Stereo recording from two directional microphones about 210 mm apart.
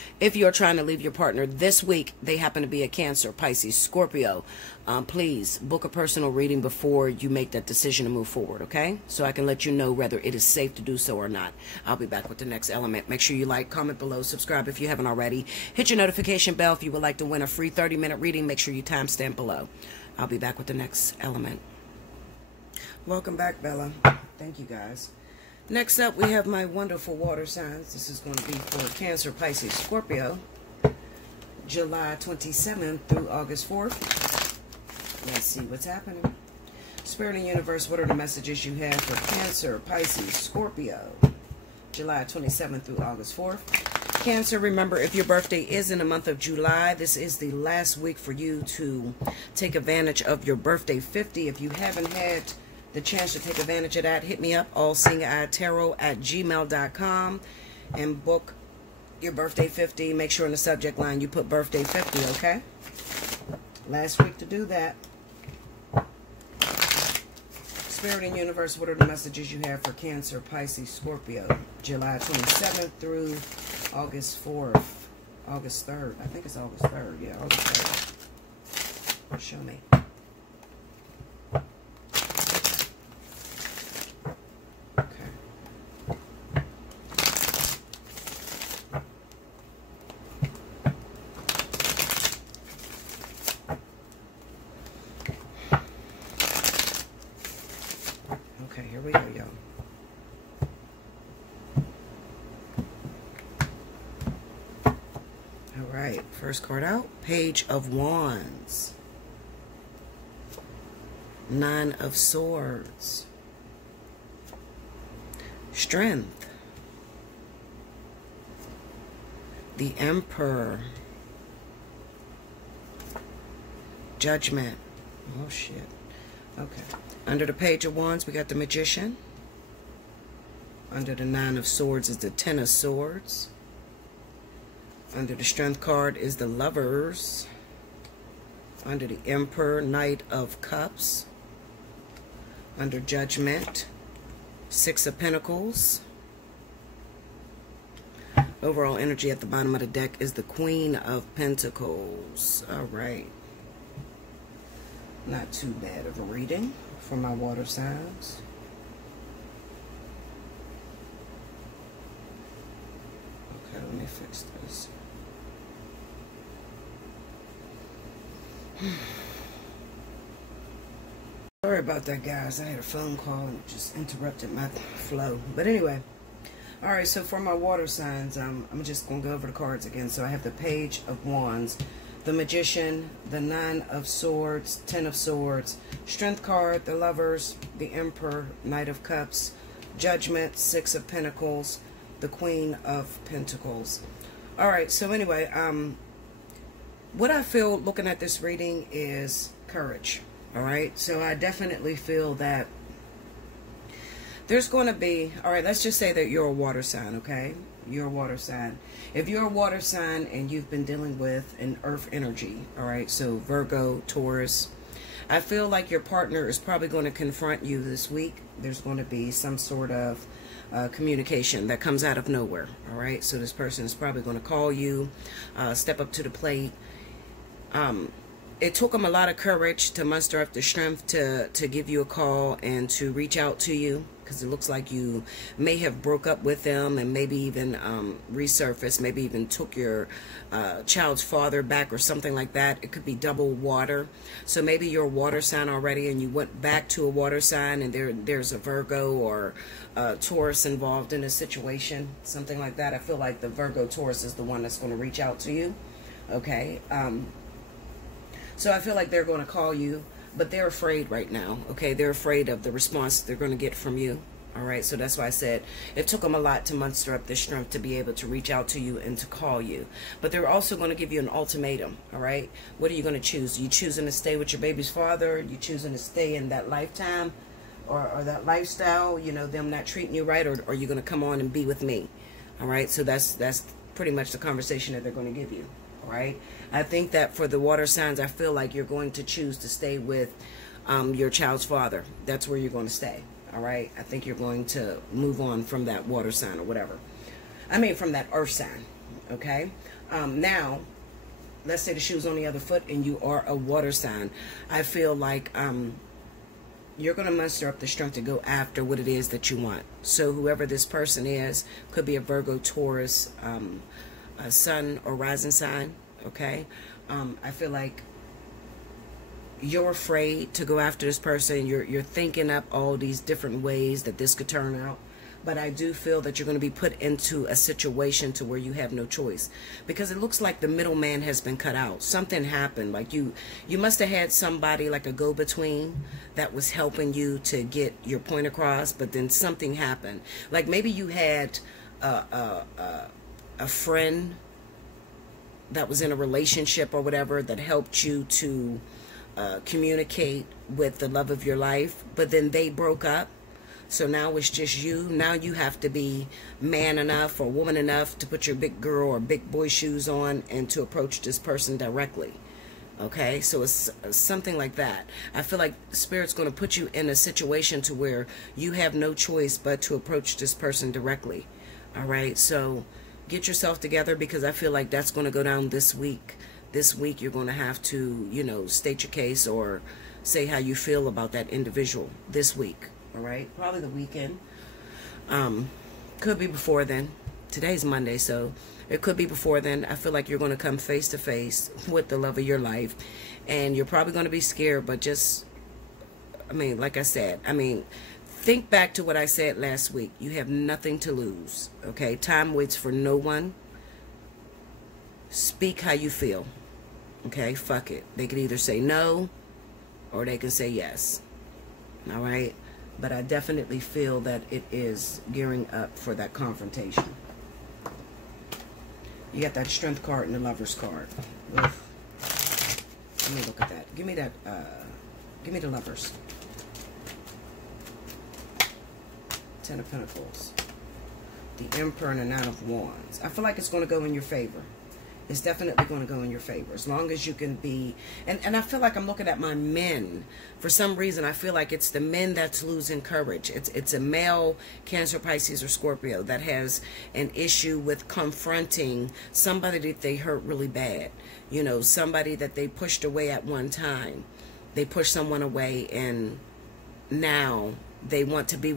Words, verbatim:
If you're trying to leave your partner this week, they happen to be a Cancer, Pisces, Scorpio, um, please book a personal reading before you make that decision to move forward, okay? So I can let you know whether it is safe to do so or not. I'll be back with the next element. Make sure you like, comment below, subscribe if you haven't already. Hit your notification bell if you would like to win a free thirty minute reading. Make sure you timestamp below. I'll be back with the next element. Welcome back, Bella. Thank you, guys. Next up, we have my wonderful water signs. This is going to be for Cancer, Pisces, Scorpio, July twenty-seventh through August fourth. Let's see what's happening. Spirit and Universe, what are the messages you have for Cancer, Pisces, Scorpio, July twenty-seventh through August fourth? Cancer, remember, if your birthday is in the month of July, this is the last week for you to take advantage of your birthday fifty. If you haven't had the chance to take advantage of that, hit me up, allseeingeye at gmail dot com, and book your birthday fifty. Make sure in the subject line you put birthday fifty, okay? Last week to do that. Spirit and Universe, what are the messages you have for Cancer, Pisces, Scorpio, July twenty-seventh through August fourth, August third. I think it's August third. Yeah, August third. Show me. Okay, here we go, y'all. All right, first card out, Page of Wands, Nine of Swords, Strength, the Emperor, Judgment. Oh, shit. Okay. Under the Page of Wands, we got the Magician. Under the Nine of Swords is the Ten of Swords. Under the Strength card is the Lovers. Under the Emperor, Knight of Cups. Under Judgment, Six of Pentacles. Overall energy at the bottom of the deck is the Queen of Pentacles. All right. Not too bad of a reading for my water signs. Okay, let me fix this. Sorry about that, guys. I had a phone call and it just interrupted my flow. But anyway, all right, so for my water signs, um, I'm just going to go over the cards again. So I have the Page of Wands, the Magician, the Nine of Swords, Ten of Swords, Strength card, the Lovers, the Emperor, Knight of Cups, Judgment, Six of Pentacles, the Queen of Pentacles. All right, so anyway, um, what I feel looking at this reading is courage. All right, so I definitely feel that there's going to be, all right, let's just say that you're a water sign, okay? You're a water sign. If you're a water sign and you've been dealing with an earth energy, all right, so Virgo, Taurus, I feel like your partner is probably going to confront you this week. There's going to be some sort of uh, communication that comes out of nowhere, all right? So this person is probably going to call you, uh, step up to the plate. Um, it took them a lot of courage to muster up the strength to, to give you a call and to reach out to you, because it looks like you may have broke up with them and maybe even um, resurfaced, maybe even took your uh, uh, child's father back or something like that. It could be double water. So maybe you're a water sign already and you went back to a water sign, and there there's a Virgo or a Taurus involved in a situation, something like that. I feel like the Virgo Taurus is the one that's going to reach out to you. Okay. Um, so I feel like they're going to call you, but they're afraid right now. Okay. They're afraid of the response they're going to get from you. All right, so that's why I said it took them a lot to muster up the strength to be able to reach out to you and to call you. But they're also going to give you an ultimatum, all right? What are you going to choose? Are you choosing to stay with your baby's father? Are you choosing to stay in that lifetime or, or that lifestyle, you know, them not treating you right, or, or are you going to come on and be with me? All right, so that's, that's pretty much the conversation that they're going to give you, all right? I think that for the water signs, I feel like you're going to choose to stay with um, your child's father. That's where you're going to stay. All right, I think you're going to move on from that water sign or whatever. I mean, from that earth sign, okay? Um, now, let's say the shoe's on the other foot and you are a water sign. I feel like um, you're going to muster up the strength to go after what it is that you want. So whoever this person is, could be a Virgo, Taurus, um, a sun or rising sign, okay? Um, I feel like you're afraid to go after this person. You're, you're thinking up all these different ways that this could turn out. But I do feel that you're going to be put into a situation to where you have no choice. Because it looks like the middleman has been cut out. Something happened. Like you, you must have had somebody like a go-between that was helping you to get your point across. But then something happened. Like maybe you had a, a, a, a friend that was in a relationship or whatever that helped you to Uh, communicate with the love of your life, but then they broke up. So now it's just you. Now you have to be man enough or woman enough to put your big girl or big boy shoes on and to approach this person directly. Okay, so it's something like that. I feel like Spirit's going to put you in a situation to where you have no choice but to approach this person directly. All right, so get yourself together, because I feel like that's going to go down this week. This week you're going to have to, you know, state your case or say how you feel about that individual this week. All right, probably the weekend. Um, could be before then. Today's Monday, so it could be before then. I feel like you're going to come face to face with the love of your life, and you're probably going to be scared, but just, I mean, like I said, I mean, think back to what I said last week. You have nothing to lose, okay? Time waits for no one. Speak how you feel, okay? Fuck it. They could either say no or they can say yes, all right? But I definitely feel that it is gearing up for that confrontation. You got that Strength card and the Lover's card. Oof. Let me look at that. Give me that, uh, give me the Lovers. Ten of Pentacles. The Emperor and the Nine of Wands. I feel like it's going to go in your favor. It's definitely going to go in your favor. As long as you can be... And, and I feel like I'm looking at my men. For some reason, I feel like it's the men that's losing courage. It's, it's a male Cancer, Pisces, or Scorpio that has an issue with confronting somebody that they hurt really bad. You know, somebody that they pushed away at one time. They pushed someone away, and now they want to be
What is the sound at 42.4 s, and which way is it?
Speech, 50° left (ahead or behind).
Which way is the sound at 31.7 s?
50° left (ahead or behind).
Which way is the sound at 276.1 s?
55° left (ahead or behind).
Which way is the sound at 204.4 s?
55° left (ahead or behind).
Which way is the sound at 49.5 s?
55° left (ahead or behind).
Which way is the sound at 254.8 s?
60° left (ahead or behind).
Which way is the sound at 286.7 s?
55° left (ahead or behind).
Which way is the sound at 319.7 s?
55° left (ahead or behind).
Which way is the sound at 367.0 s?
55° left (ahead or behind).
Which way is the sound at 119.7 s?
55° left (ahead or behind).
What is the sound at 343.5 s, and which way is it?
Speech, 55° left (ahead or behind).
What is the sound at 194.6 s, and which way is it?
Speech, 55° left (ahead or behind).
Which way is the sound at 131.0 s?
55° left (ahead or behind).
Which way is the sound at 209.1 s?
55° left (ahead or behind).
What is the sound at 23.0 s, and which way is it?
Speech, 55° left (ahead or behind).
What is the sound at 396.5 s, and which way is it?
Speech, 55° left (ahead or behind).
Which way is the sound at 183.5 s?
50° left (ahead or behind).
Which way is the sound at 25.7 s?
50° left (ahead or behind).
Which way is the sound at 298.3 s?
55° left (ahead or behind).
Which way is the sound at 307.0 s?
55° left (ahead or behind).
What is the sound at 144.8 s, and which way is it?
Speech, 55° left (ahead or behind).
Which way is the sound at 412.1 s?
55° left (ahead or behind).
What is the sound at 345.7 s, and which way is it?
Speech, 55° left (ahead or behind).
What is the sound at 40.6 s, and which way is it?
Speech, 50° left (ahead or behind).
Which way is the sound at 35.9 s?
55° left (ahead or behind).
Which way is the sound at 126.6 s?
50° left (ahead or behind).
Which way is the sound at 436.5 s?
55° left (ahead or behind).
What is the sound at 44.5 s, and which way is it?
Speech, 55° left (ahead or behind).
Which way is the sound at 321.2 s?
55° left (ahead or behind).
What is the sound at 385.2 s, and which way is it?
Speech, 55° left (ahead or behind).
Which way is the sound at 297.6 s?
50° left (ahead or behind).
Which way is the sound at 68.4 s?
55° left (ahead or behind).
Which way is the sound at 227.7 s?
55° left (ahead or behind).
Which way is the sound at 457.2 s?
55° left (ahead or behind).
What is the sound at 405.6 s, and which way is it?
Speech, 55° left (ahead or behind).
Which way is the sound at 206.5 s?
55° left (ahead or behind).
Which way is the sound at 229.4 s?
55° left (ahead or behind).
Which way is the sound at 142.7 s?
55° left (ahead or behind).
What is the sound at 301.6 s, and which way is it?
Speech, 55° left (ahead or behind).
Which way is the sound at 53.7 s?
55° left (ahead or behind).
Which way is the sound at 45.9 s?
55° left (ahead or behind).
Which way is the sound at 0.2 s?
40° left (ahead or behind).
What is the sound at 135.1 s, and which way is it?
Speech, 55° left (ahead or behind).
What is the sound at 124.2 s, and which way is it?
Speech, 55° left (ahead or behind).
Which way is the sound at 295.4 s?
55° left (ahead or behind).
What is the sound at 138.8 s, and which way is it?
Speech, 55° left (ahead or behind).